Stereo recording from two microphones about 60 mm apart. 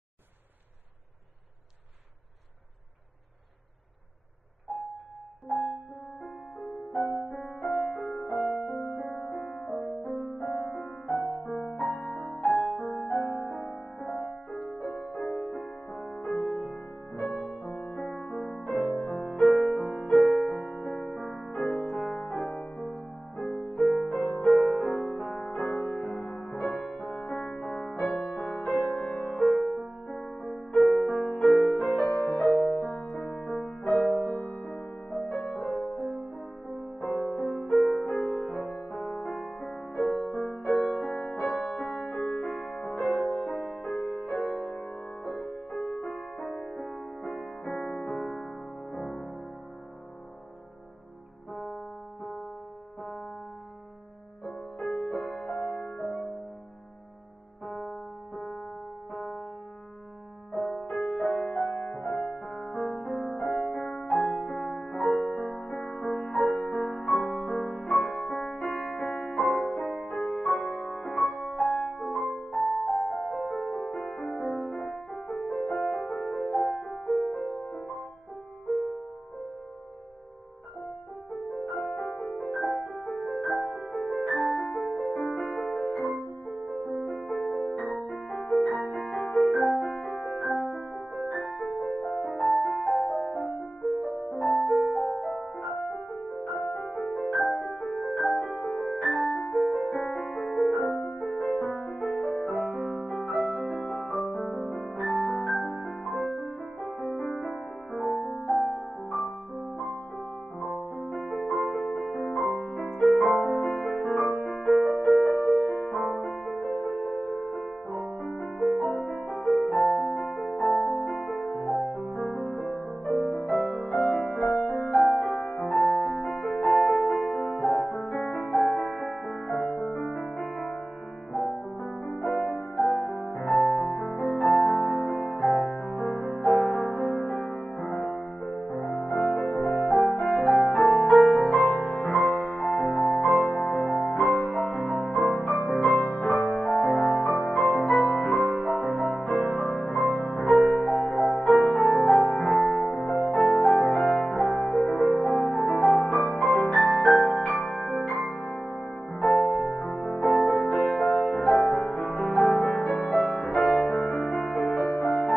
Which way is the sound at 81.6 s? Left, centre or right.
Centre.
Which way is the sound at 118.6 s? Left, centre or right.
Centre.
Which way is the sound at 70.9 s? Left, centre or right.
Centre.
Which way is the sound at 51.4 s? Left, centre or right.
Centre.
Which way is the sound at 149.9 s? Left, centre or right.
Centre.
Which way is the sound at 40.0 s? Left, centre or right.
Centre.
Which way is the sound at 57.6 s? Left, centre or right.
Centre.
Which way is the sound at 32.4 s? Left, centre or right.
Left.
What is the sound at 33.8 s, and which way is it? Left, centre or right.
Music, left.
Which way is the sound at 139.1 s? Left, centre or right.
Centre.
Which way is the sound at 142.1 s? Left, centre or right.
Centre.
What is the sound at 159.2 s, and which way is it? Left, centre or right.
Music, centre.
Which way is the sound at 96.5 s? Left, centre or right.
Centre.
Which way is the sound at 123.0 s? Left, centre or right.
Centre.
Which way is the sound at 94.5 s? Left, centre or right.
Centre.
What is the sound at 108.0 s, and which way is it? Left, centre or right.
Music, centre.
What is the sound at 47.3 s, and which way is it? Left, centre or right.
Music, centre.